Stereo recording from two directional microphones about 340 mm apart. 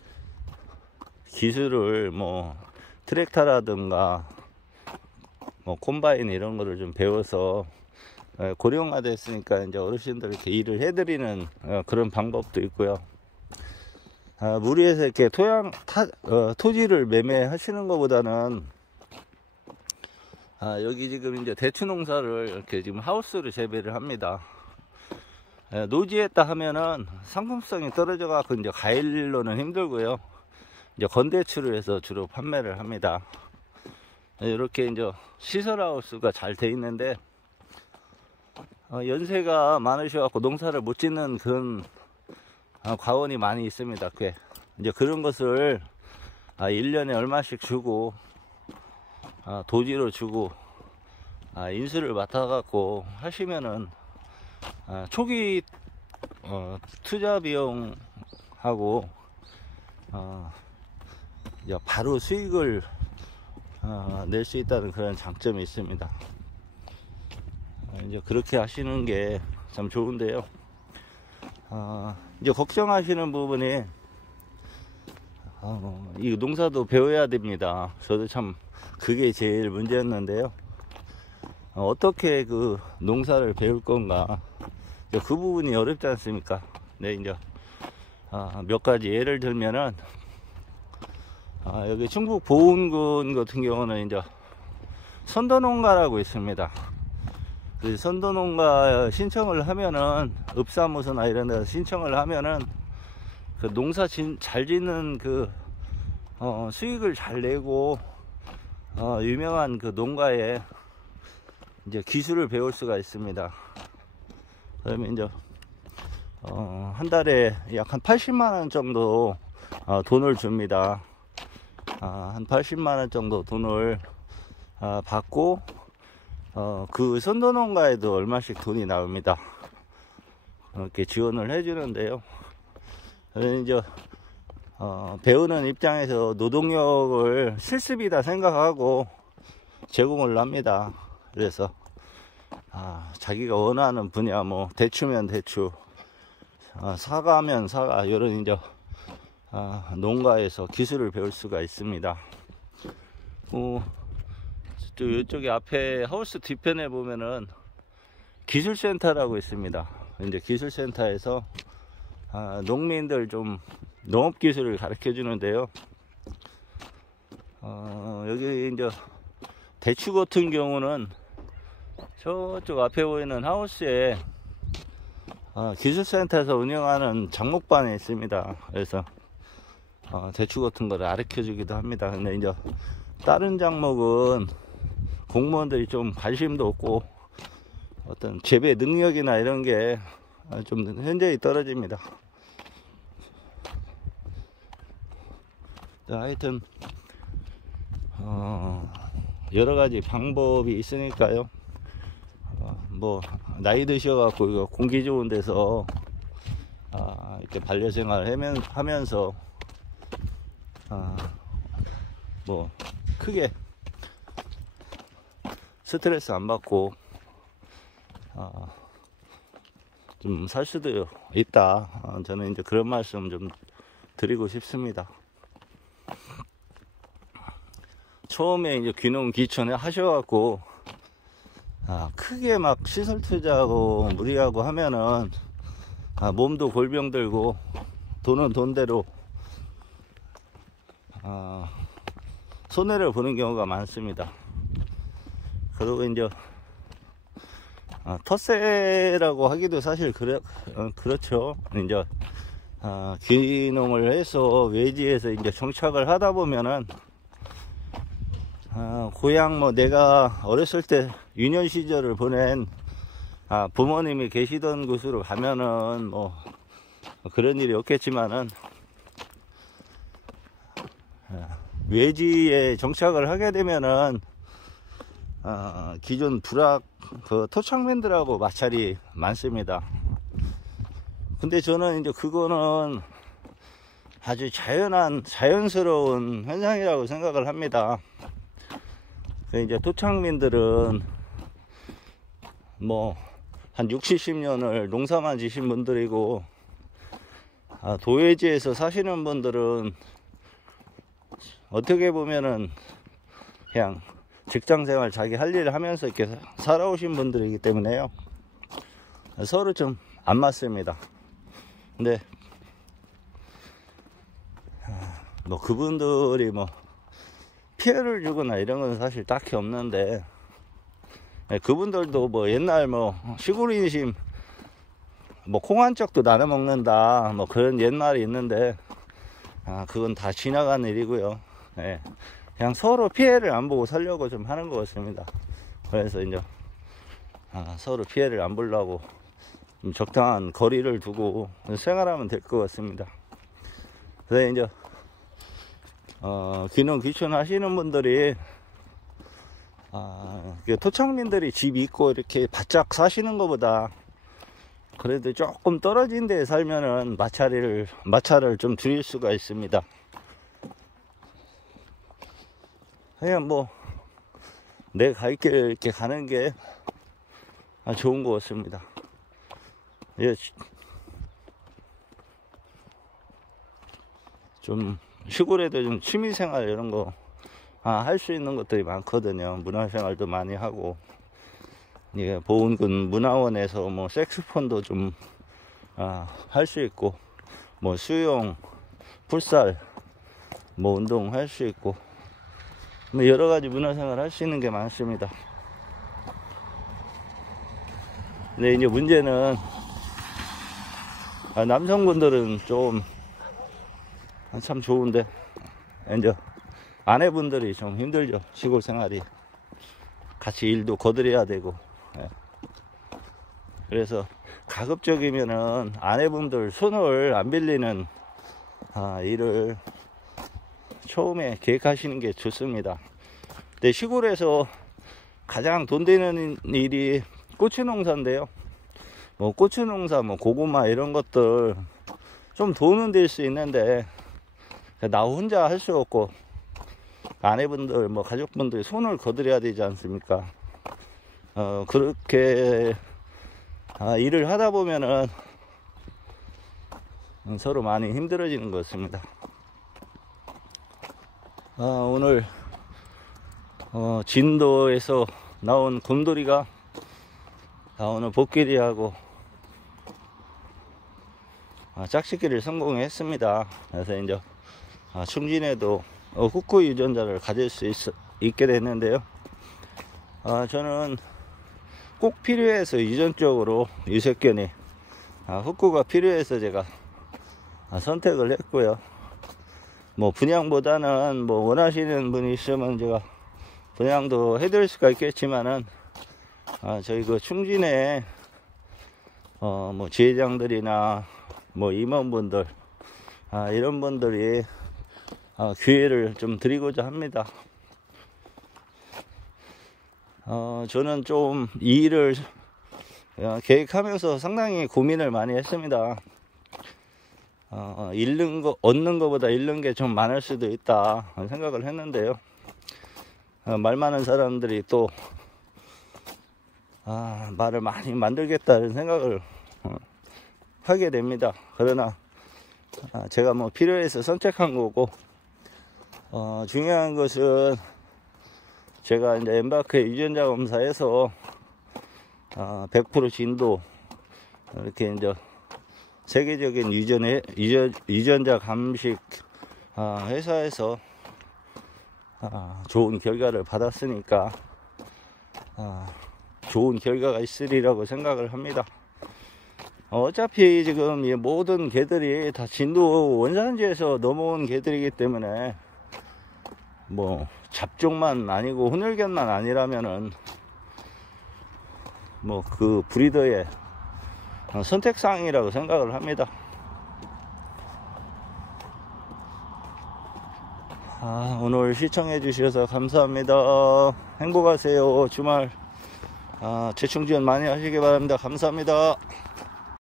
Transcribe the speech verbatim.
기술을 뭐 트랙터라든가 뭐 콤바인 이런 거를 좀 배워서 고령화 됐으니까 이제 어르신들 이렇게 일을 해드리는 그런 방법도 있고요. 아, 무리해서 이렇게 토양 타, 어, 토지를 매매하시는 것보다는 아, 여기 지금 이제 대추 농사를 이렇게 지금 하우스로 재배를 합니다. 예, 노지했다 하면은 상품성이 떨어져 갖고 이제 과일로는 힘들고요. 이제 건대추를 해서 주로 판매를 합니다. 이렇게 이제 시설하우스가 잘 돼 있는데 어, 연세가 많으셔갖고 농사를 못 짓는 그런 어, 과원이 많이 있습니다. 꽤 이제 그런 것을 아, 일 년에 얼마씩 주고 아, 도지로 주고 아, 인수를 맡아갖고 하시면은 아, 초기 어, 투자 비용하고 어, 이제 바로 수익을 어, 낼 수 있다는 그런 장점이 있습니다. 이제 그렇게 하시는 게 참 좋은데요. 어, 이제 걱정하시는 부분이 어, 이 농사도 배워야 됩니다. 저도 참 그게 제일 문제였는데요. 어, 어떻게 그 농사를 배울 건가, 그 부분이 어렵지 않습니까? 네, 이제 어, 몇 가지 예를 들면은 아, 여기 충북 보은군 같은 경우는 이제 선도농가라고 있습니다. 선도농가 신청을 하면은 읍사무소나 이런 데서 신청을 하면은 그 농사 진, 잘 짓는 그 어, 수익을 잘 내고 어, 유명한 그 농가에 이제 기술을 배울 수가 있습니다. 그러면 이제 어, 한 달에 약 한 팔십만 원 정도 어, 돈을 줍니다. 아, 한 팔십만 원 정도 돈을 아, 받고 어, 그 선도농가에도 얼마씩 돈이 나옵니다. 이렇게 지원을 해주는데요. 이제 어, 배우는 입장에서 노동력을 실습이다 생각하고 제공을 합니다. 그래서 아, 자기가 원하는 분야, 뭐 대추면 대추, 아, 사과면 사과, 이런 이제 아, 농가에서 기술을 배울 수가 있습니다. 어, 이쪽에 앞에 하우스 뒤편에 보면은 기술센터라고 있습니다. 이제 기술센터에서 아, 농민들 좀 농업기술을 가르쳐 주는데요. 어, 여기 이제 대추 같은 경우는 저쪽 앞에 보이는 하우스에 어, 기술센터에서 운영하는 작목반에 있습니다. 그래서 어, 대추 같은 거를 가르쳐 주기도 합니다. 근데 이제 다른 작목은 공무원들이 좀 관심도 없고 어떤 재배 능력이나 이런 게 좀 현저히 떨어집니다. 자, 하여튼 어, 여러 가지 방법이 있으니까요. 어, 뭐 나이 드셔갖고 이거 공기 좋은 데서 아, 이렇게 반려생활을 하면서 아, 뭐 크게 스트레스 안 받고 아, 좀 살 수도 있다. 아, 저는 이제 그런 말씀 좀 드리고 싶습니다. 처음에 이제 귀농 귀촌에 하셔갖고 아, 크게 막 시설 투자하고 무리하고 하면은 아, 몸도 골병 들고 돈은 돈대로 아, 손해를 보는 경우가 많습니다. 그리고 이제 아, 텃세라고 하기도 사실 그래, 어, 그렇죠. 이제 아, 귀농을 해서 외지에서 이제 정착을 하다 보면은 아, 고향 뭐 내가 어렸을 때 유년 시절을 보낸 아, 부모님이 계시던 곳으로 가면은 뭐 그런 일이 없겠지만은 아, 외지에 정착을 하게 되면은 아, 기존 불악 그 토착맨들하고 마찰이 많습니다. 근데 저는 이제 그거는 아주 자연한 자연스러운 현상이라고 생각을 합니다. 이제 토착민들은 뭐 한 육십, 칠십 년을 농사만 지신 분들이고 아, 도회지에서 사시는 분들은 어떻게 보면은 그냥 직장생활 자기 할 일을 하면서 이렇게 살아오신 분들이기 때문에요, 서로 좀 안 맞습니다. 근데 뭐 그분들이 뭐 피해를 주거나 이런 건 사실 딱히 없는데, 그분들도 뭐 옛날 뭐 시골 인심 뭐 콩 한 쪽도 나눠 먹는다 뭐 그런 옛말이 있는데, 아 그건 다 지나간 일이고요. 예, 그냥 서로 피해를 안 보고 살려고 좀 하는 것 같습니다. 그래서 이제 아, 서로 피해를 안 보려고 좀 적당한 거리를 두고 생활하면 될 것 같습니다. 그래서 이제 어, 귀농 귀촌 하시는 분들이 아, 토착민들이 집 있고 이렇게 바짝 사시는 것보다 그래도 조금 떨어진 데에 살면은 마찰을 마찰을 좀 줄일 수가 있습니다. 그냥 뭐 내 갈 길 이렇게 가는 게 좋은 것 같습니다. 예, 좀 시골에도 좀 취미생활 이런 거 아, 할 수 있는 것들이 많거든요. 문화생활도 많이 하고, 예, 보은군 문화원에서 뭐 색스폰도 좀 아, 할 수 있고, 뭐 수영, 풋살, 뭐 운동 할 수 있고, 뭐 여러 가지 문화생활 할 수 있는 게 많습니다. 근데 이제 문제는 아, 남성분들은 좀 참 좋은데 이제 아내분들이 좀 힘들죠. 시골 생활이 같이 일도 거들여야 되고. 예. 그래서 가급적이면은 아내분들 손을 안 빌리는 아, 일을 처음에 계획하시는 게 좋습니다. 근데 시골에서 가장 돈 되는 일이 고추 농사인데요, 뭐 고추 농사, 뭐 고구마 이런 것들 좀 돈은 될 수 있는데 나 혼자 할 수 없고 아내분들 뭐 가족분들 손을 거들여야 되지 않습니까? 어 그렇게 아, 일을 하다 보면은 서로 많이 힘들어지는 것 같습니다. 아, 오늘 어, 진도에서 나온 곰돌이가 아, 오늘 복귀리하고 아, 짝짓기를 성공했습니다. 그래서 이제 아, 충진에도 어, 후쿠 유전자를 가질 수 있, 있게 됐는데요. 아, 저는 꼭 필요해서 유전적으로 유색견이 아, 후쿠가 필요해서 제가 아, 선택을 했고요. 뭐 분양보다는 뭐 원하시는 분이 있으면 제가 분양도 해드릴 수가 있겠지만은 아, 저희 그 충진에 어, 뭐 지회장들이나 뭐 임원분들 아, 이런 분들이 아, 기회를 좀 드리고자 합니다. 어, 저는 좀 이 일을 계획하면서 상당히 고민을 많이 했습니다. 어, 잃는 거, 얻는 것보다 잃는 게 좀 많을 수도 있다 생각을 했는데요. 어, 말 많은 사람들이 또 아, 말을 많이 만들겠다는 생각을 어, 하게 됩니다. 그러나 아, 제가 뭐 필요해서 선택한 거고, 어, 중요한 것은 제가 이제 엠바크의 유전자 검사에서 어, 백 퍼센트 진도 이렇게 이제 세계적인 유전의 유전, 유전자 감식 어, 회사에서 어, 좋은 결과를 받았으니까 어, 좋은 결과가 있으리라고 생각을 합니다. 어, 어차피 지금 이 모든 개들이 다 진도 원산지에서 넘어온 개들이기 때문에 뭐 잡종만 아니고 혼혈견만 아니라면은 뭐 그 브리더의 선택사항이라고 생각을 합니다. 아, 오늘 시청해 주셔서 감사합니다. 행복하세요. 주말 아, 재충전 많이 하시기 바랍니다. 감사합니다.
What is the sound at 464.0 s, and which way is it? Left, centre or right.
Speech, centre.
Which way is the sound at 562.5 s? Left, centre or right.
Centre.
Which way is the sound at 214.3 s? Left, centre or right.
Centre.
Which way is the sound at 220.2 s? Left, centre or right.
Centre.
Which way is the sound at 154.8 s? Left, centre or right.
Centre.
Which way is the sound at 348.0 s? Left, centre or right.
Centre.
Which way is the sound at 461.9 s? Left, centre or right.
Centre.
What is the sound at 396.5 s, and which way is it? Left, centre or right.
Vehicle, right.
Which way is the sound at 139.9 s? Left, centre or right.
Centre.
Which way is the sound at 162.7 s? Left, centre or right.
Centre.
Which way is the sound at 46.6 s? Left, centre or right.
Centre.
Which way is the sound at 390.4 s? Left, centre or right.
Centre.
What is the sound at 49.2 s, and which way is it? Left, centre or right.
Speech, centre.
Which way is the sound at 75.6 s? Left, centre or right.
Centre.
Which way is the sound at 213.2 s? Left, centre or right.
Centre.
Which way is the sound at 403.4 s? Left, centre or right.
Left.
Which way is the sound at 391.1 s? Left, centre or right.
Centre.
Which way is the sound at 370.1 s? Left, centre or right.
Centre.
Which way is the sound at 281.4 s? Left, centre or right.
Centre.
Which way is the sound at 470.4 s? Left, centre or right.
Centre.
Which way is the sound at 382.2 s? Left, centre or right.
Centre.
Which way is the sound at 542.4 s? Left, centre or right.
Centre.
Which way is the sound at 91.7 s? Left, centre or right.
Centre.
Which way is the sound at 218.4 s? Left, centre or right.
Centre.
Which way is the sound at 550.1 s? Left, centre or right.
Centre.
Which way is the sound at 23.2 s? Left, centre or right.
Centre.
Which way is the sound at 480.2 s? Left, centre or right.
Centre.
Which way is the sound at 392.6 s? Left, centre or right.
Right.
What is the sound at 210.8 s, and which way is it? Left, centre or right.
Speech, centre.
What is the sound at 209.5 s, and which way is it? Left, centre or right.
Run, centre.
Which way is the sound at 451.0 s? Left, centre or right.
Centre.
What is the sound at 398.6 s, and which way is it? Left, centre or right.
Speech, centre.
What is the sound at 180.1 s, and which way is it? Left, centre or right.
Speech, centre.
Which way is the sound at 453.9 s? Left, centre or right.
Centre.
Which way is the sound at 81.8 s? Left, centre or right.
Centre.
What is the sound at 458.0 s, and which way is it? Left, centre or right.
Speech, centre.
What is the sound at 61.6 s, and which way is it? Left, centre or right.
Speech, centre.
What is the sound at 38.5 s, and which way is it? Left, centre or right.
Speech, centre.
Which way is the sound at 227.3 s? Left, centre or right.
Centre.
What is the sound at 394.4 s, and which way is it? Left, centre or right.
Speech, centre.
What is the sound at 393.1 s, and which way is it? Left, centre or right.
Speech, centre.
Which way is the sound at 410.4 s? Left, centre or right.
Centre.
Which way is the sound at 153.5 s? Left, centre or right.
Centre.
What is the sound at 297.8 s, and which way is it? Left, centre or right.
Speech, centre.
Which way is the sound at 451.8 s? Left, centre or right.
Centre.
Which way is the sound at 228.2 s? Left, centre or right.
Centre.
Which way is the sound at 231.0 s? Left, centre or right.
Centre.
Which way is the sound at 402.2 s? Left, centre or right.
Centre.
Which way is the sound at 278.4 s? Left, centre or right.
Centre.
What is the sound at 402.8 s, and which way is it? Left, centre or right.
Speech, centre.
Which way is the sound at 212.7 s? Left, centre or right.
Centre.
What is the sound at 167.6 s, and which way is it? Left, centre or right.
Speech, centre.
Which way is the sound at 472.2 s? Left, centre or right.
Centre.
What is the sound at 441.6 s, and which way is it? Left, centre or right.
Speech, centre.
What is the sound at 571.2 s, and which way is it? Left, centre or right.
Speech, centre.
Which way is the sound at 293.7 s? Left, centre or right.
Centre.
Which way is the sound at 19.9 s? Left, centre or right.
Centre.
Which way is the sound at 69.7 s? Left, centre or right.
Centre.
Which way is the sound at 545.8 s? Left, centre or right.
Centre.